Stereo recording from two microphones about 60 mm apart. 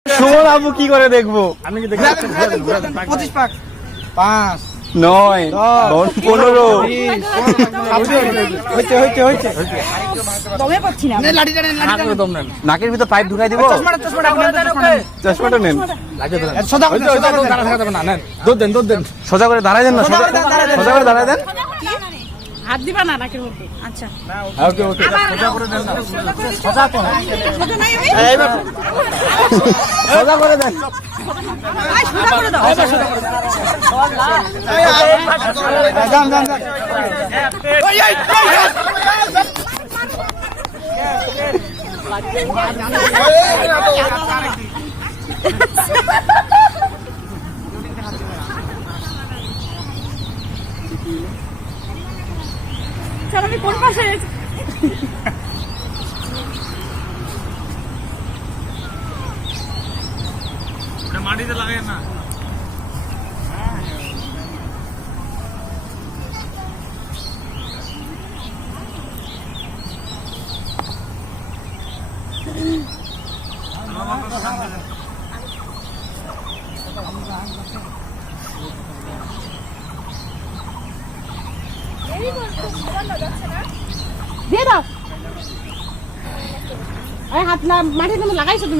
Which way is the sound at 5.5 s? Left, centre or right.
Centre.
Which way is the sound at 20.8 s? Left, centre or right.
Centre.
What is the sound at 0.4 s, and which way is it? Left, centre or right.
Speech, centre.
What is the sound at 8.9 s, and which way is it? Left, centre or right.
Speech, left.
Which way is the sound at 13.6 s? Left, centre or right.
Left.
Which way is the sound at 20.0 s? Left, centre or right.
Left.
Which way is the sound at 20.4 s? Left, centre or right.
Left.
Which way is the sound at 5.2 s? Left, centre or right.
Left.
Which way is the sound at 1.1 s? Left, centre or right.
Centre.